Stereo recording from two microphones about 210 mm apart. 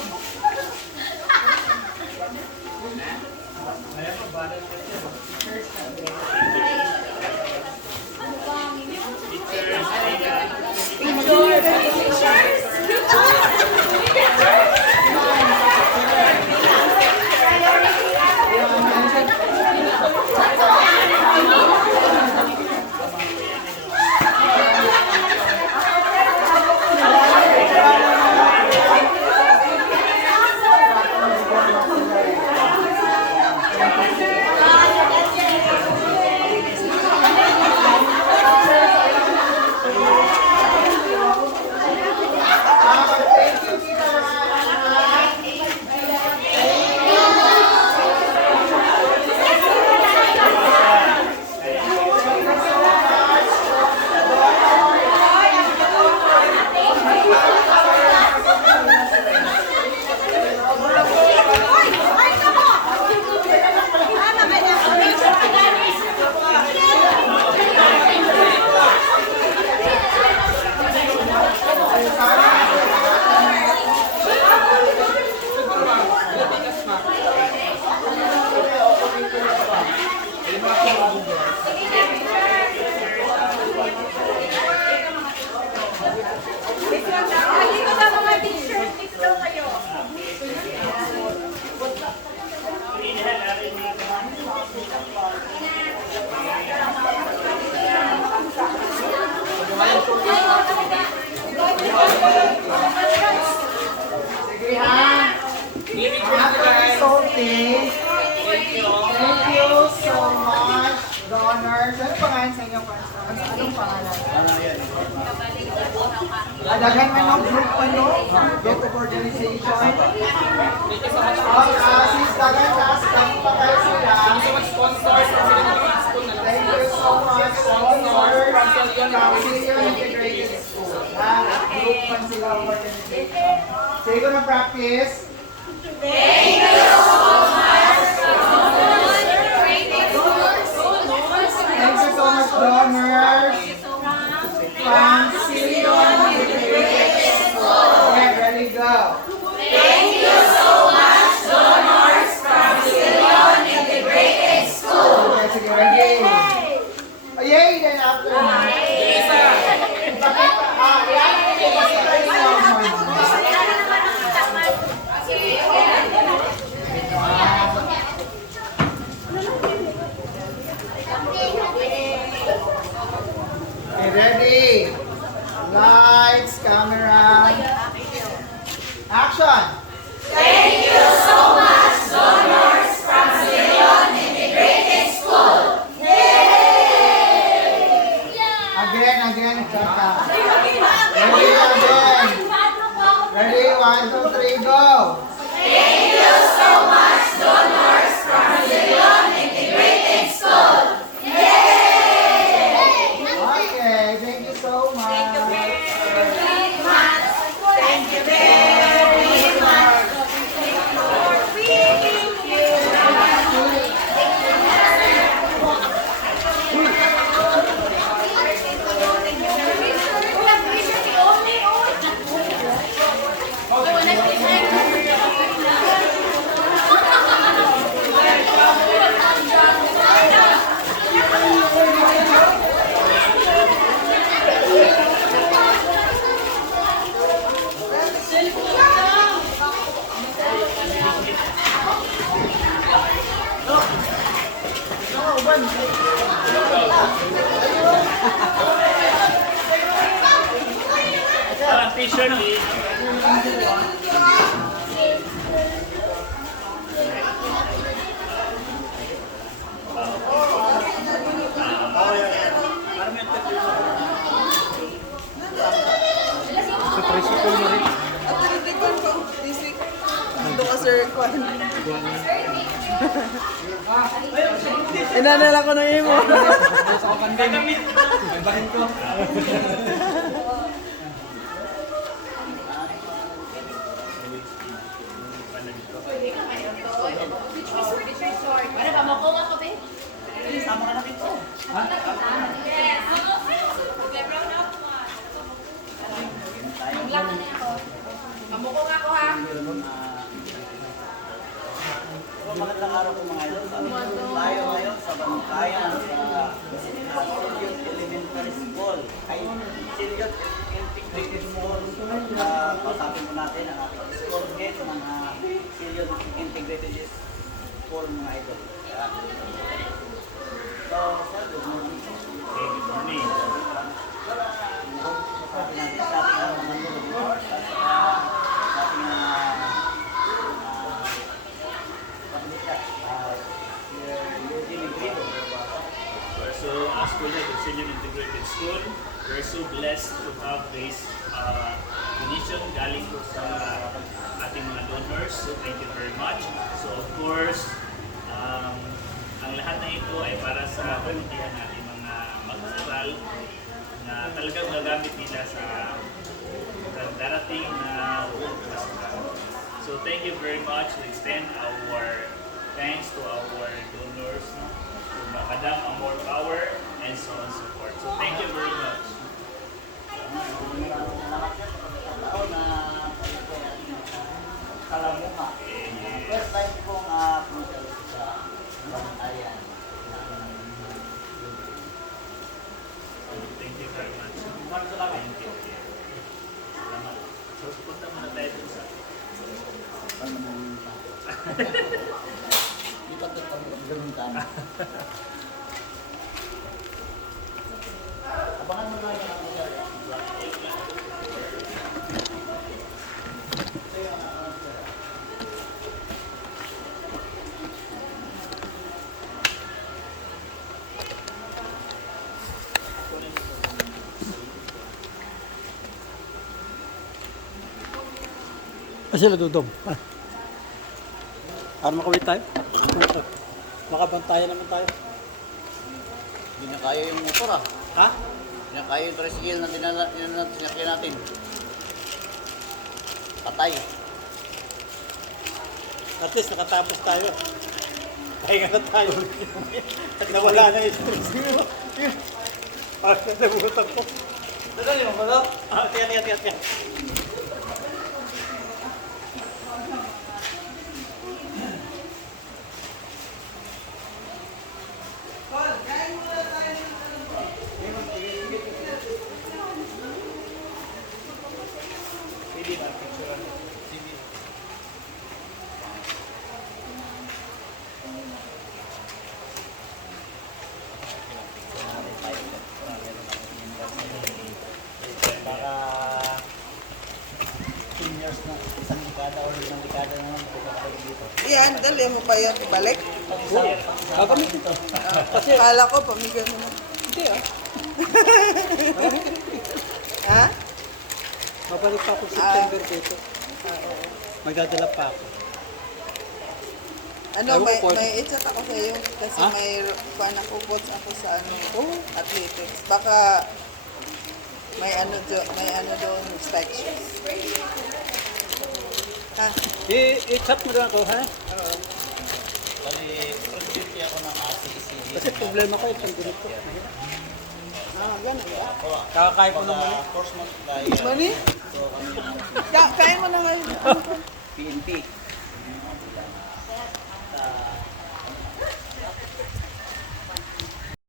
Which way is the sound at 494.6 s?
50° left (ahead or behind).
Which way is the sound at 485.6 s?
25° left (ahead or behind).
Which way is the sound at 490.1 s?
40° left (ahead or behind).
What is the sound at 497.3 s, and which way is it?
Speech, 45° left (ahead or behind).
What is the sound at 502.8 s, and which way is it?
Speech, 40° left (ahead or behind).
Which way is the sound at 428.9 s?
20° left (ahead or behind).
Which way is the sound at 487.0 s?
50° left (ahead or behind).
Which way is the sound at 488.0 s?
40° left (ahead or behind).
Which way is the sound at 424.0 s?
45° left (ahead or behind).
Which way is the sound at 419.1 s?
25° left (ahead or behind).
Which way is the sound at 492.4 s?
40° left (ahead or behind).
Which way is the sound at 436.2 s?
40° left (ahead or behind).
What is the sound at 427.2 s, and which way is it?
Speech, 45° left (ahead or behind).